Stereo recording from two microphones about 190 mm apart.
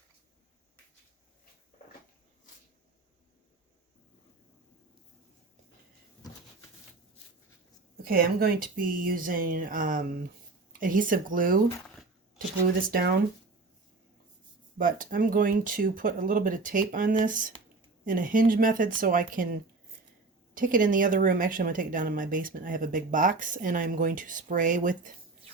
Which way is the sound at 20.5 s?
45° right (ahead or behind).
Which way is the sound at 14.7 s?
45° right (ahead or behind).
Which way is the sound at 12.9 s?
50° right (ahead or behind).